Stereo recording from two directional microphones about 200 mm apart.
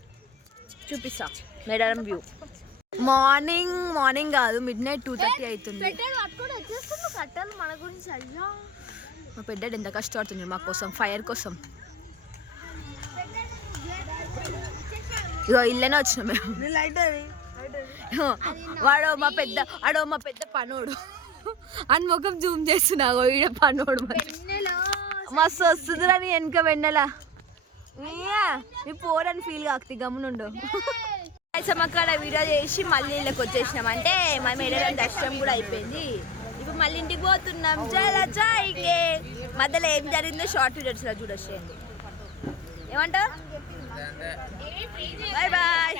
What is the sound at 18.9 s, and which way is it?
Speech, 10° right (ahead or behind).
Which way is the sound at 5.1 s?
25° right (ahead or behind).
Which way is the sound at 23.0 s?
25° right (ahead or behind).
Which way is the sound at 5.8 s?
40° right (ahead or behind).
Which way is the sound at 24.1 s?
55° left (ahead or behind).